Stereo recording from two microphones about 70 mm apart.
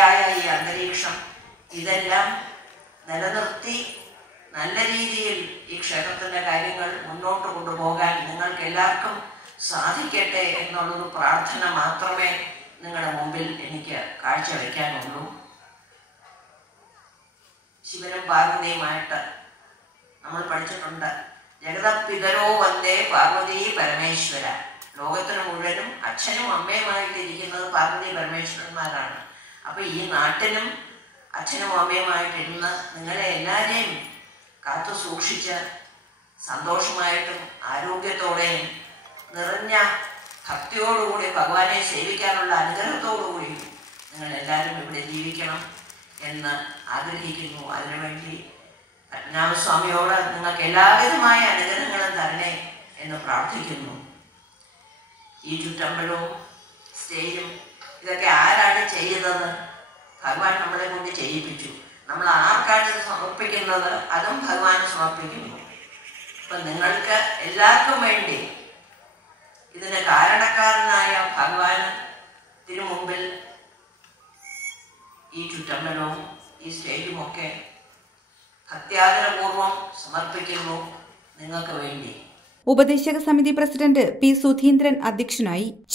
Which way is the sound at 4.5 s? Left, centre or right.
Right.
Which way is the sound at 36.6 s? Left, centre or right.
Centre.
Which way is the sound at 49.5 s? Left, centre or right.
Right.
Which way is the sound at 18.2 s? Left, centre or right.
Right.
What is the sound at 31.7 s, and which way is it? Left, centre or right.
Speech, right.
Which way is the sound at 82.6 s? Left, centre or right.
Centre.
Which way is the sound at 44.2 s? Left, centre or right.
Right.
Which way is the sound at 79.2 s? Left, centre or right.
Left.